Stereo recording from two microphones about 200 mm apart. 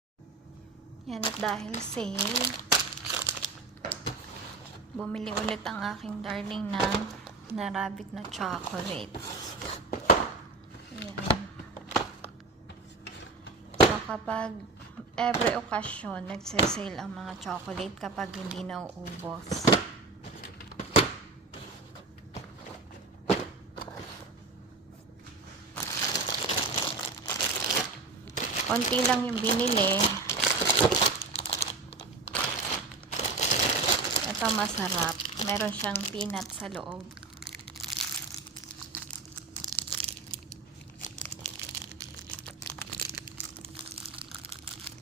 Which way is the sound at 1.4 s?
Centre (ahead or behind).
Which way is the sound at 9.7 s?
40° left (ahead or behind).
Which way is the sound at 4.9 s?
5° left (ahead or behind).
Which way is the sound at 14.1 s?
5° left (ahead or behind).